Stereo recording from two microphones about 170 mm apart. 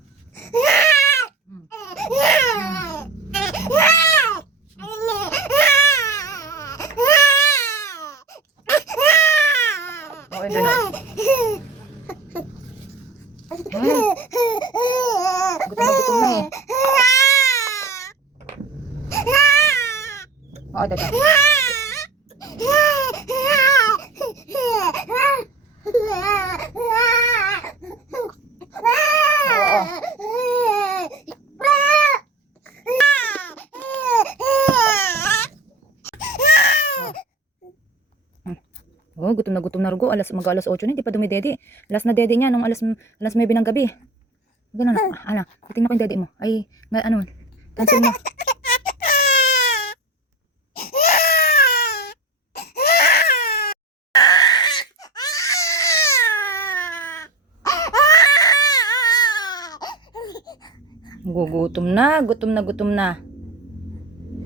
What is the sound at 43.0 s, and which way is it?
Speech, 15° left (ahead or behind).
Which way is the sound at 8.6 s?
15° left (ahead or behind).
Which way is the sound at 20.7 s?
15° left (ahead or behind).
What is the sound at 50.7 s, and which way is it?
Baby cry, 60° left (ahead or behind).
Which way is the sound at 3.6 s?
15° left (ahead or behind).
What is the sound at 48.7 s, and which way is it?
Baby cry, 60° left (ahead or behind).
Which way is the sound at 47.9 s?
65° left (ahead or behind).